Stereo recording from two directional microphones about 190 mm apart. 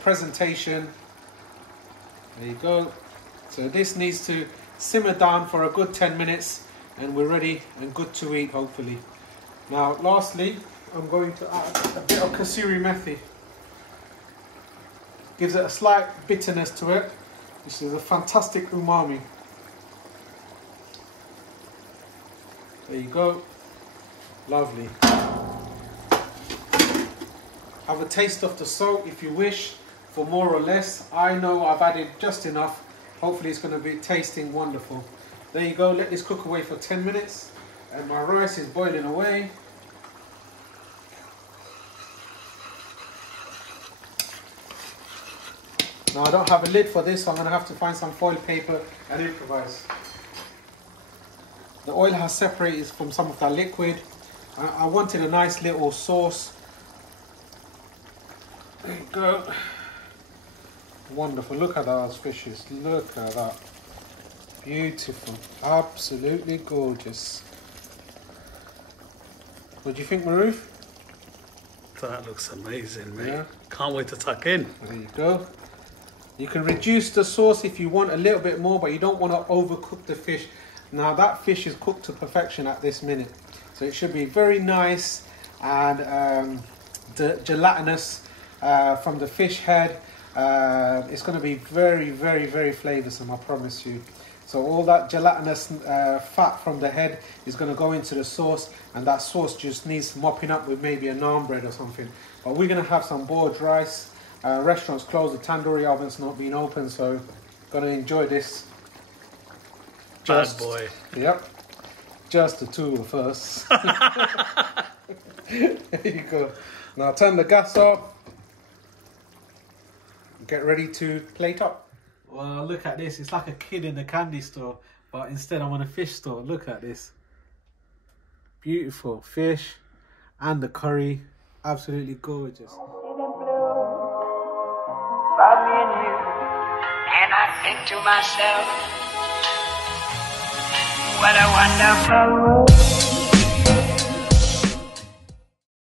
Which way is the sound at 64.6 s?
35° left (ahead or behind).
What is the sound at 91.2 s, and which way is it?
Speech, 35° left (ahead or behind).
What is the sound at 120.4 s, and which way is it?
Speech, 35° left (ahead or behind).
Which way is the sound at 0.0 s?
35° left (ahead or behind).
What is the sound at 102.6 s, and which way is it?
Speech, 35° left (ahead or behind).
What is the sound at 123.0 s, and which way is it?
Speech, 5° right (ahead or behind).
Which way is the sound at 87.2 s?
30° left (ahead or behind).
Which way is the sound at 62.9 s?
35° left (ahead or behind).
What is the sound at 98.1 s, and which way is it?
Speech, 35° left (ahead or behind).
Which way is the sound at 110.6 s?
Centre (ahead or behind).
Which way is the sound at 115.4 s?
35° left (ahead or behind).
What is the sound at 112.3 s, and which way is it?
Speech, 30° left (ahead or behind).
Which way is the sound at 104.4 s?
30° left (ahead or behind).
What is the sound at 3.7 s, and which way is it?
Speech, 35° left (ahead or behind).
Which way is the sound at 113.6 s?
10° right (ahead or behind).